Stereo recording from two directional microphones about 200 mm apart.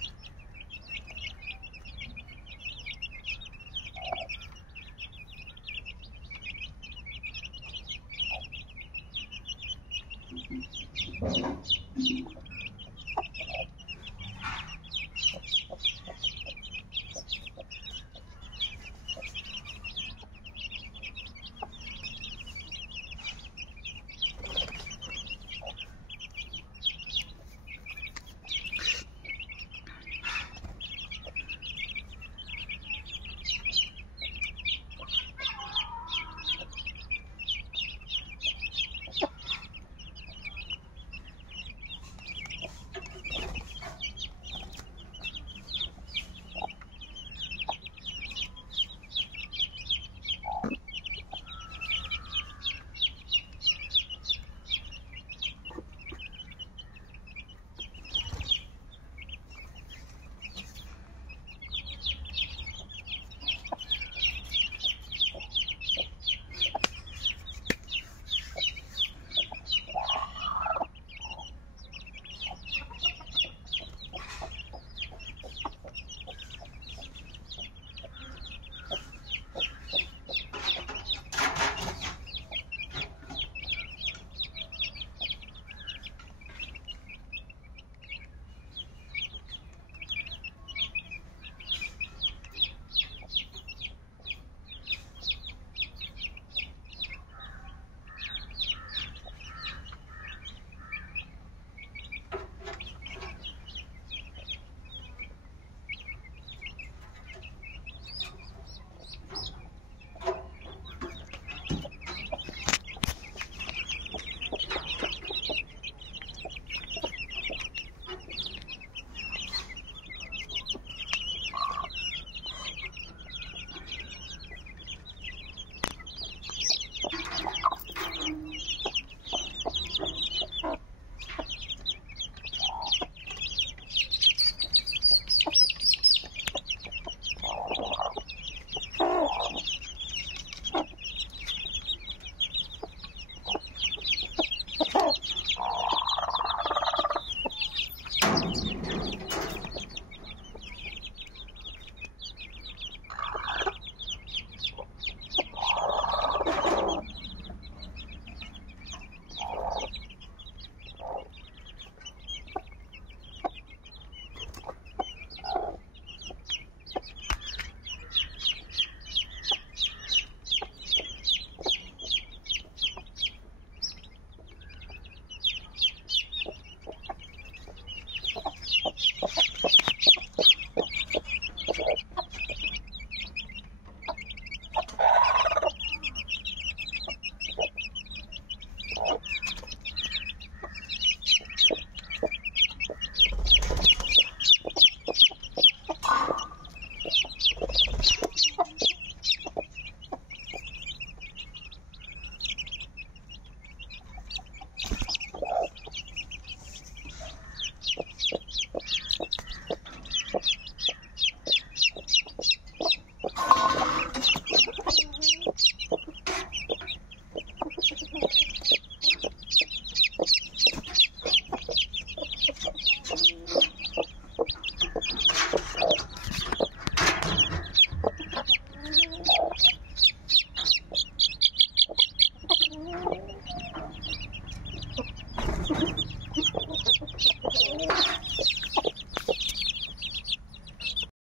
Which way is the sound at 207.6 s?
Centre (ahead or behind).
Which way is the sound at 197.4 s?
Centre (ahead or behind).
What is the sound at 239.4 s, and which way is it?
Chicken, centre (ahead or behind).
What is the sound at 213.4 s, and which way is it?
Chicken, 20° right (ahead or behind).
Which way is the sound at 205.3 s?
25° right (ahead or behind).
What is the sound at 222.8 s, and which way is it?
Chicken, 20° right (ahead or behind).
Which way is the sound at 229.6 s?
15° right (ahead or behind).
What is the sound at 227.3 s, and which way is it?
Chicken, 10° right (ahead or behind).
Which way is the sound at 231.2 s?
35° right (ahead or behind).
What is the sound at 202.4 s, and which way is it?
Bird, 10° right (ahead or behind).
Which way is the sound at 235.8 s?
20° right (ahead or behind).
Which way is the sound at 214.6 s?
30° right (ahead or behind).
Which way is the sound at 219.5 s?
40° right (ahead or behind).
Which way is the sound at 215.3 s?
40° right (ahead or behind).